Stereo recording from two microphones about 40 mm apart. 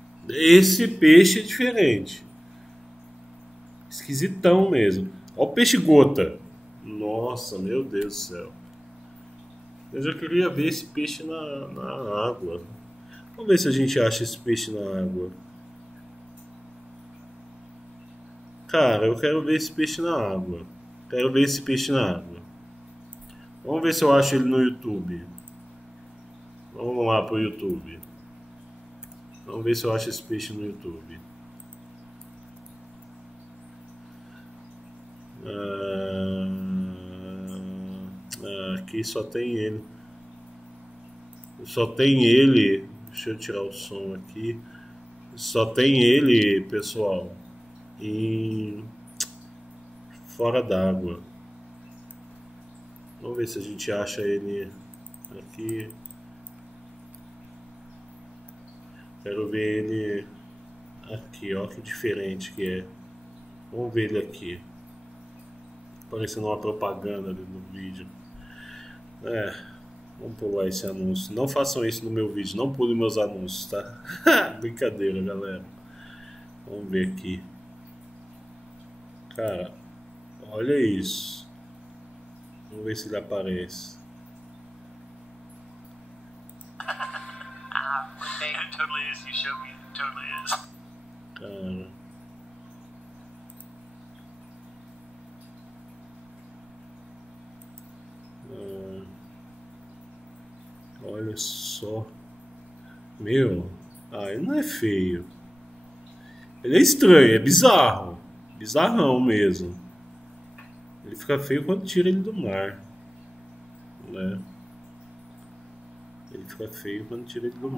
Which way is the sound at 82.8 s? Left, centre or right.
Centre.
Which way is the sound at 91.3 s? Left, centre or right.
Centre.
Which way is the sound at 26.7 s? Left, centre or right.
Centre.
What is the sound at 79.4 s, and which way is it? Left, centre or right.
Speech, centre.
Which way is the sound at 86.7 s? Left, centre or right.
Centre.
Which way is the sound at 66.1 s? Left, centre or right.
Centre.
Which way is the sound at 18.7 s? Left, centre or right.
Centre.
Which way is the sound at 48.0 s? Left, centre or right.
Centre.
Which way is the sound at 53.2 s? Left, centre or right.
Centre.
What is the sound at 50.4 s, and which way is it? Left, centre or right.
A man's voice, centre.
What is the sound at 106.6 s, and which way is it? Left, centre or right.
Speech, centre.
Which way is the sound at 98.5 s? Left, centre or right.
Centre.